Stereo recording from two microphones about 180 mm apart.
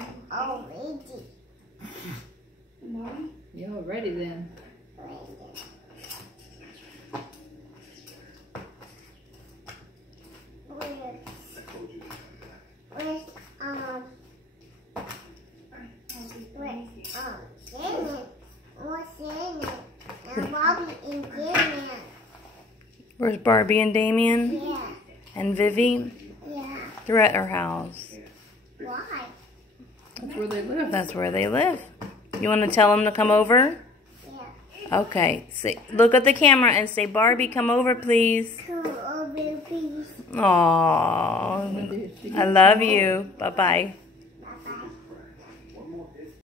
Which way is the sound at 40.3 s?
10° left (ahead or behind).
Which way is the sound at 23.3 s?
20° left (ahead or behind).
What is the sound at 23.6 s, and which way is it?
Speech, 10° left (ahead or behind).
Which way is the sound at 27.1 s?
10° left (ahead or behind).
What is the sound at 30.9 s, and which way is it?
Speech, 10° left (ahead or behind).